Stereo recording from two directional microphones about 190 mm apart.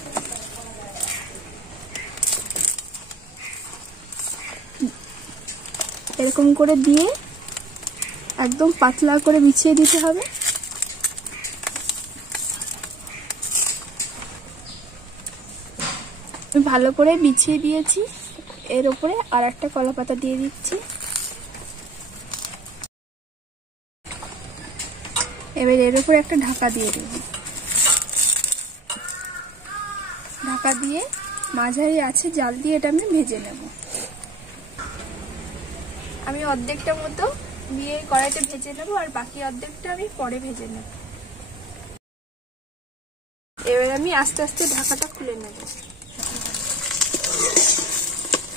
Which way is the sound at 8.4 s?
20° right (ahead or behind).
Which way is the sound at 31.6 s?
50° right (ahead or behind).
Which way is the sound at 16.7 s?
35° right (ahead or behind).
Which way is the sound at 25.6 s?
50° right (ahead or behind).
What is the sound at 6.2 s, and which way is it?
Speech, 20° right (ahead or behind).